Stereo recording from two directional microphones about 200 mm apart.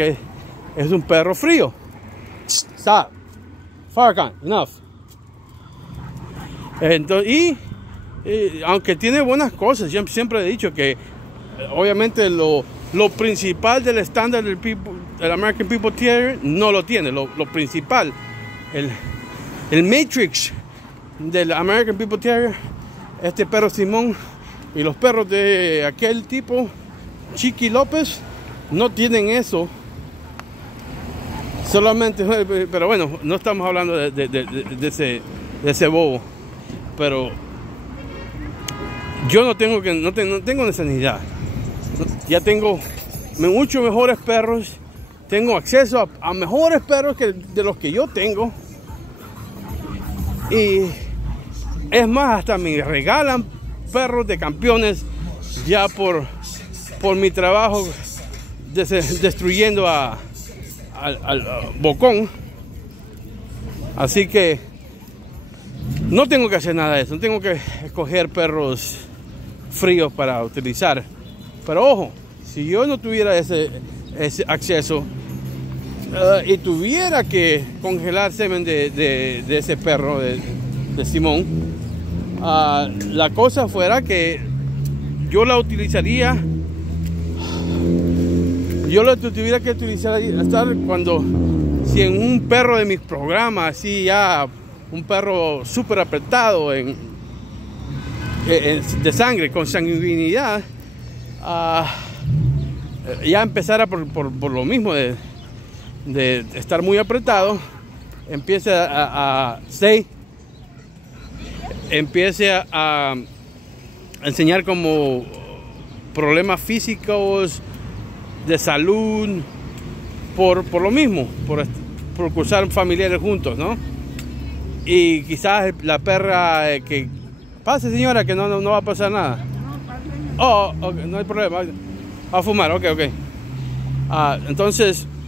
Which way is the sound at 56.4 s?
55° right (ahead or behind).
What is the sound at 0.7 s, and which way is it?
Speech, 15° right (ahead or behind).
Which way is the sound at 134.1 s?
5° right (ahead or behind).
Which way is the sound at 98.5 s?
20° right (ahead or behind).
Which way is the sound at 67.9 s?
15° right (ahead or behind).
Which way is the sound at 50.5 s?
15° right (ahead or behind).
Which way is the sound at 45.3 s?
10° right (ahead or behind).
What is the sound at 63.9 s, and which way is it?
Speech, 10° right (ahead or behind).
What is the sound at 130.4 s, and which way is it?
Speech, 10° right (ahead or behind).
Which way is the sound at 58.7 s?
10° right (ahead or behind).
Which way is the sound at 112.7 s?
5° left (ahead or behind).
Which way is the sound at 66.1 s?
15° right (ahead or behind).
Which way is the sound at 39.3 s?
10° right (ahead or behind).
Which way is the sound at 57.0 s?
10° right (ahead or behind).